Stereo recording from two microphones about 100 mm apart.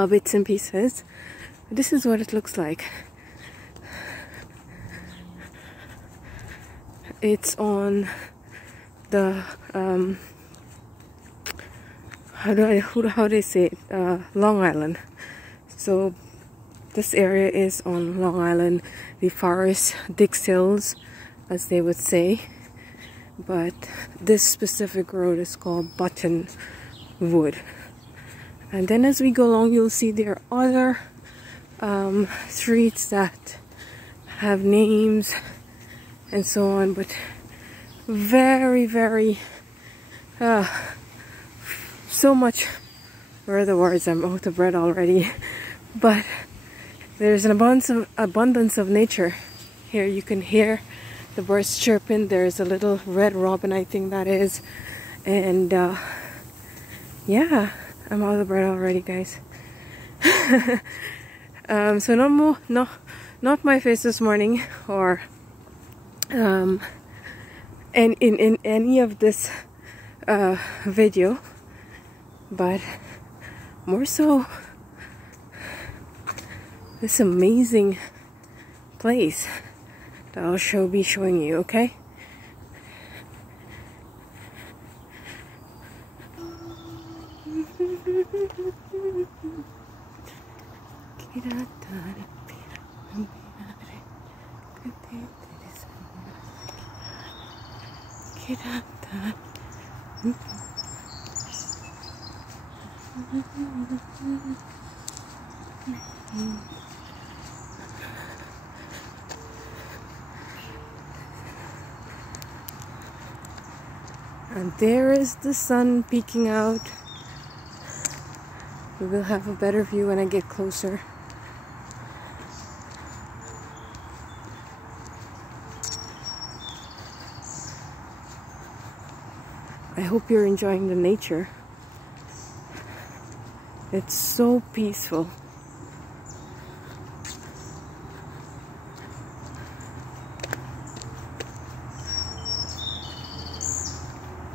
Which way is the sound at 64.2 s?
25° right (ahead or behind).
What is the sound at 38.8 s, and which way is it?
Speech, 25° right (ahead or behind).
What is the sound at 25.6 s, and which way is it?
Speech, 45° right (ahead or behind).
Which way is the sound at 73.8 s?
5° right (ahead or behind).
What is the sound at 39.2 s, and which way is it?
Speech, 35° right (ahead or behind).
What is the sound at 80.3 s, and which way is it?
Speech, 20° right (ahead or behind).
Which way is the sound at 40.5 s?
15° right (ahead or behind).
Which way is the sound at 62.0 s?
15° right (ahead or behind).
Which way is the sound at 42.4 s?
25° right (ahead or behind).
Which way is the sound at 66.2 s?
25° right (ahead or behind).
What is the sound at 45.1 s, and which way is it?
Speech, 30° right (ahead or behind).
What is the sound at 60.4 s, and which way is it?
Speech, 25° right (ahead or behind).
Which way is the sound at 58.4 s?
15° right (ahead or behind).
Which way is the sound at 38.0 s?
5° right (ahead or behind).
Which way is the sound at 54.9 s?
30° right (ahead or behind).